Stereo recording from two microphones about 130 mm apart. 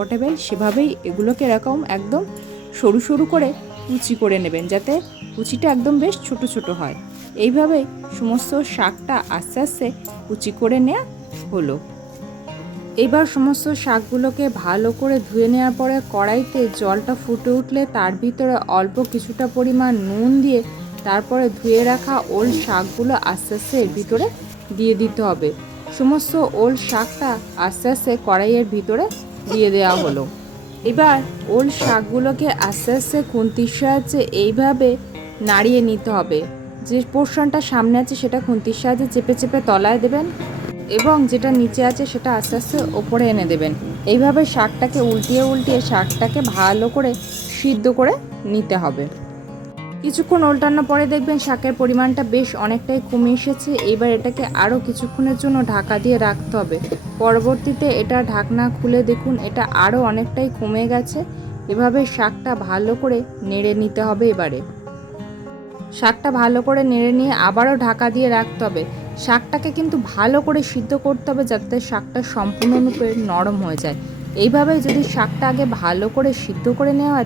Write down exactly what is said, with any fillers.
Comfortable সেভাবেই এগুলোকে এরকম একদম সরু সরু করে কুচি করে নেবেন, যাতে কুচিটা একদম বেশ ছোট ছোট হয়। এইভাবে সমস্ত শাকটা আস্তে আস্তে কুচি করে নেওয়া হলো। এবার সমস্ত শাকগুলোকে ভালো করে ধুয়ে নেওয়ার পরে কড়াইতে জলটা ফুটে উঠলে তার ভিতরে অল্প কিছুটা পরিমাণ নুন দিয়ে তারপরে ধুয়ে রাখা ওল শাকগুলো আস্তে আস্তে এর ভিতরে দিয়ে দিতে হবে। সমস্ত ওল শাকটা আস্তে আস্তে কড়াইয়ের ভিতরে দিয়ে দেওয়া হলো। এবার ওল শাকগুলোকে আস্তে আস্তে খুন্তির সাহায্যে এইভাবে নাড়িয়ে নিতে হবে। যে পোর্শনটা সামনে আছে সেটা খুন্তির সাহায্যে চেপে চেপে তলায় দেবেন এবং যেটা নিচে আছে সেটা আস্তে আস্তে ওপরে এনে দেবেন। এইভাবে শাকটাকে উল্টিয়ে উল্টিয়ে শাকটাকে ভালো করে সিদ্ধ করে নিতে হবে। কিছুক্ষণ উল্টানোর পরে দেখবেন শাকের পরিমাণটা বেশ অনেকটাই কমে এসেছে। এবার এটাকে আরও কিছুক্ষণের জন্য ঢাকা দিয়ে রাখতে হবে। পরবর্তীতে এটা ঢাকনা খুলে দেখুন এটা আরও অনেকটাই কমে গেছে। এভাবে শাকটা ভালো করে নেড়ে নিতে হবে। এবারে শাকটা ভালো করে নেড়ে নিয়ে আবারও ঢাকা দিয়ে রাখতে হবে। শাকটাকে কিন্তু ভালো করে সিদ্ধ করতে হবে যাতে শাকটা সম্পূর্ণরূপে নরম হয়ে যায়। এইভাবে যদি শাকটা আগে ভালো করে সিদ্ধ করে নেওয়া হয়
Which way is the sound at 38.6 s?
40° right (ahead or behind).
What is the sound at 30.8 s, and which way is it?
A woman's voice, 50° right (ahead or behind).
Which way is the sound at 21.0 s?
35° right (ahead or behind).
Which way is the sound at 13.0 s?
40° right (ahead or behind).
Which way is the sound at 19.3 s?
35° right (ahead or behind).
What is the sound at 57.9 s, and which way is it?
A woman's voice, 35° right (ahead or behind).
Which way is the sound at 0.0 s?
60° right (ahead or behind).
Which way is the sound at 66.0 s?
35° right (ahead or behind).